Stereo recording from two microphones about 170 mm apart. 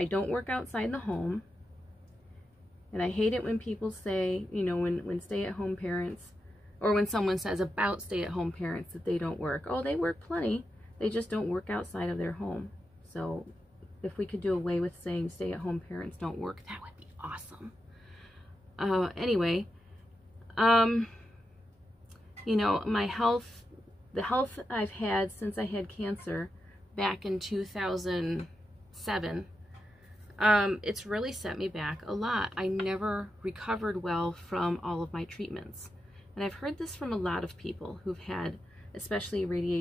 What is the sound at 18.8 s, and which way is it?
Speech, centre (ahead or behind).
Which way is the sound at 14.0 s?
10° left (ahead or behind).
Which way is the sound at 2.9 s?
5° left (ahead or behind).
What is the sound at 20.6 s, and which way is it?
Speech, centre (ahead or behind).